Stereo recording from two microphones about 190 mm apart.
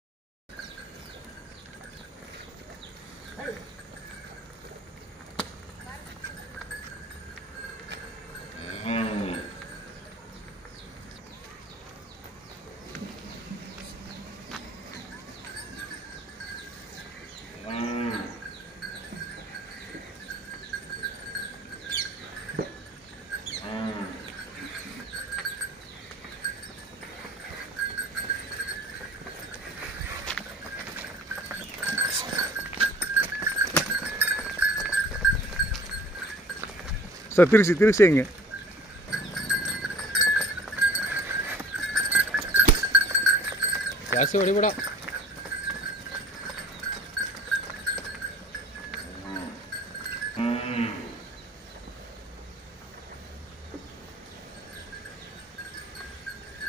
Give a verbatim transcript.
Sir తిరిగి తిరిగి ఇంక ಜಾಸ್ತಿ ಹೊಡಿಬೇಡ.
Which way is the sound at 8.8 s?
30° left (ahead or behind).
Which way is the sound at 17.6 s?
30° left (ahead or behind).